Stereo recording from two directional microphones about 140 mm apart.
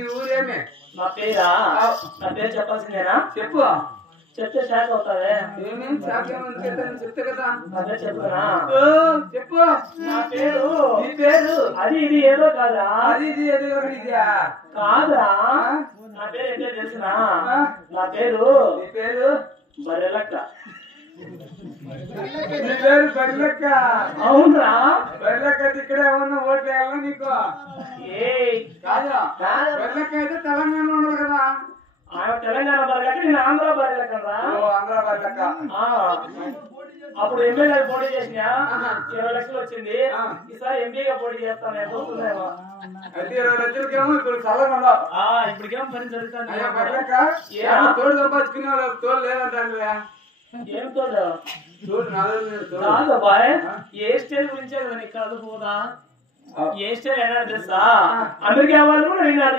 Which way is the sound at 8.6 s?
10° right (ahead or behind).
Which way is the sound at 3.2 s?
15° right (ahead or behind).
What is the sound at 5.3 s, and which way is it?
Speech, 15° right (ahead or behind).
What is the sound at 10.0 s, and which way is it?
Speech, 10° right (ahead or behind).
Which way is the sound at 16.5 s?
20° right (ahead or behind).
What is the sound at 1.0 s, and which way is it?
Speech, 15° right (ahead or behind).